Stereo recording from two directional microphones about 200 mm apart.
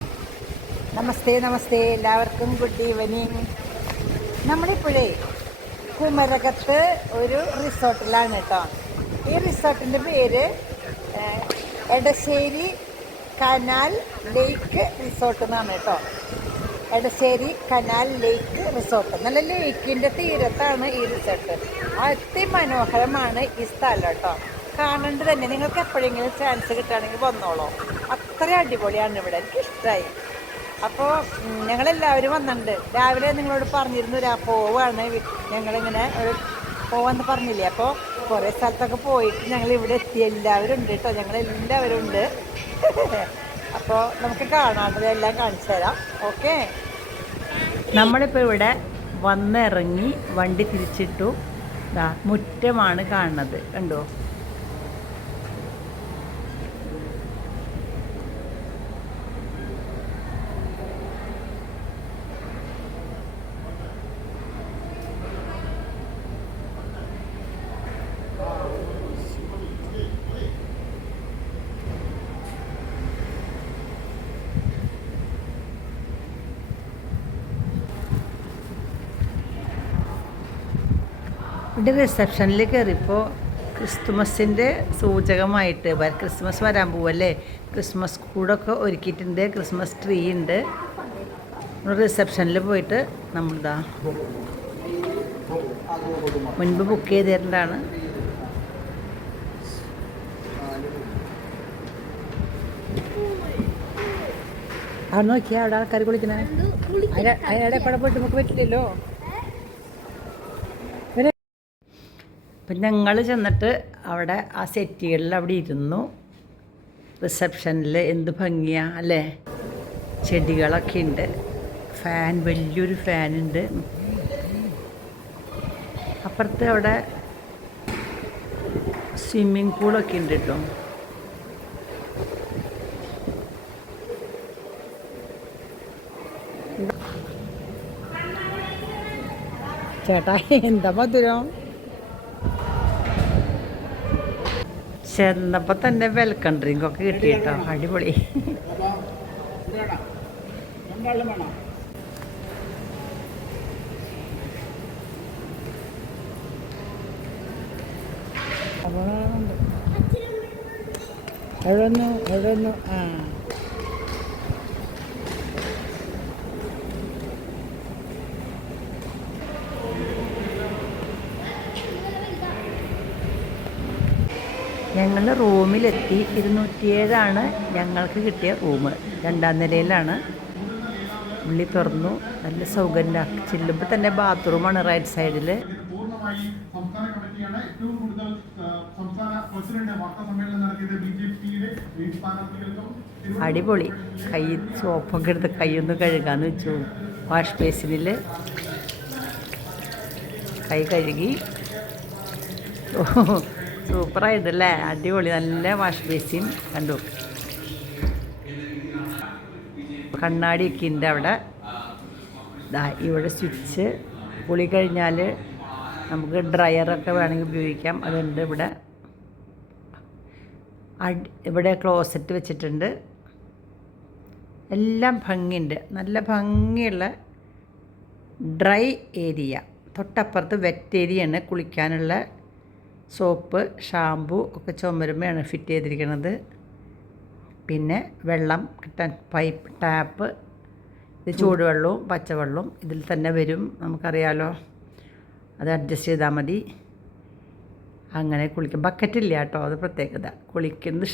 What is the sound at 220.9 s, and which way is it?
Speech, 10° left (ahead or behind).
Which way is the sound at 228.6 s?
Centre (ahead or behind).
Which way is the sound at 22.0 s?
15° right (ahead or behind).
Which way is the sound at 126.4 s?
5° left (ahead or behind).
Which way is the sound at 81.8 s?
Centre (ahead or behind).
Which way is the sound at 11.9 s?
15° right (ahead or behind).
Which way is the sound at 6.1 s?
15° right (ahead or behind).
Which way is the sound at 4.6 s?
15° right (ahead or behind).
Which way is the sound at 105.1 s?
20° right (ahead or behind).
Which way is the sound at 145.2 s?
Centre (ahead or behind).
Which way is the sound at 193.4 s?
10° left (ahead or behind).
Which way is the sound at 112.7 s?
Centre (ahead or behind).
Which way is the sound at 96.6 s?
Centre (ahead or behind).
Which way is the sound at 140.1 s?
30° left (ahead or behind).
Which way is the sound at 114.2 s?
5° left (ahead or behind).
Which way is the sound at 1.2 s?
15° right (ahead or behind).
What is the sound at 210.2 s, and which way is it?
Speech, 10° left (ahead or behind).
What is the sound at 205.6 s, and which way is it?
Speech, 10° left (ahead or behind).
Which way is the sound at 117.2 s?
Centre (ahead or behind).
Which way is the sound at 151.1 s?
35° left (ahead or behind).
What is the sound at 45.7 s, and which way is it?
Speech, 15° right (ahead or behind).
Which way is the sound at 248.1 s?
5° left (ahead or behind).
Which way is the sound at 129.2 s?
Centre (ahead or behind).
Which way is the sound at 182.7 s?
15° left (ahead or behind).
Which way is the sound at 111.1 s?
20° right (ahead or behind).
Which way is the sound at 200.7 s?
10° left (ahead or behind).